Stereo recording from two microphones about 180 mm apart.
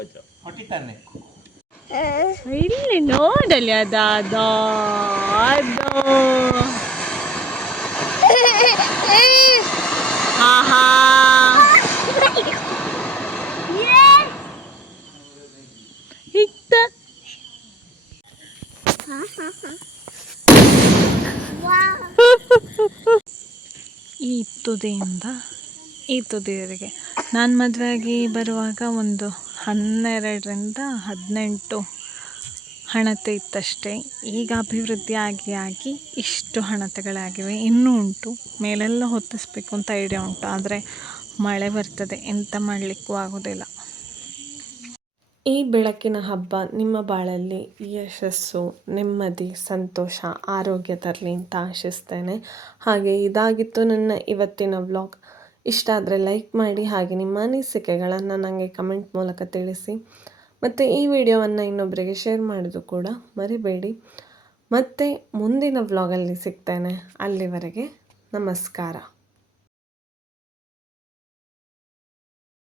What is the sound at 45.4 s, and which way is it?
Speech, 25° right (ahead or behind).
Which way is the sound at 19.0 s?
65° right (ahead or behind).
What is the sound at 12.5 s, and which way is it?
Waves, 5° left (ahead or behind).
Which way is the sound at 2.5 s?
10° left (ahead or behind).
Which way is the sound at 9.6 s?
5° left (ahead or behind).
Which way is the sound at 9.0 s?
55° left (ahead or behind).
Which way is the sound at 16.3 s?
20° left (ahead or behind).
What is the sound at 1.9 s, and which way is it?
Speech, 55° left (ahead or behind).